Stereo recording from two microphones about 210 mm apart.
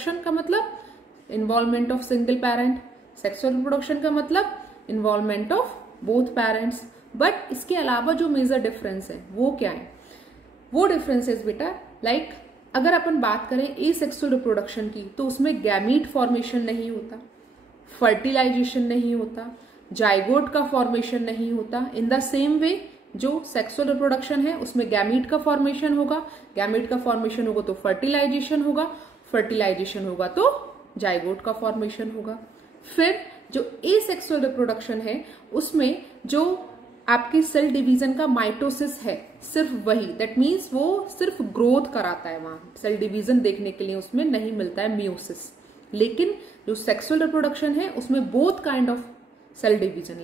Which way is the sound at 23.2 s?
10° left (ahead or behind).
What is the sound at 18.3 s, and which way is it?
A woman's voice, 5° left (ahead or behind).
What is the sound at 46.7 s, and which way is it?
A woman's voice, 10° left (ahead or behind).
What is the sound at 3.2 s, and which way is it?
A woman's voice, 5° left (ahead or behind).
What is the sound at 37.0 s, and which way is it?
A woman's voice, centre (ahead or behind).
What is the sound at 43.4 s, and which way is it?
A woman's voice, 30° left (ahead or behind).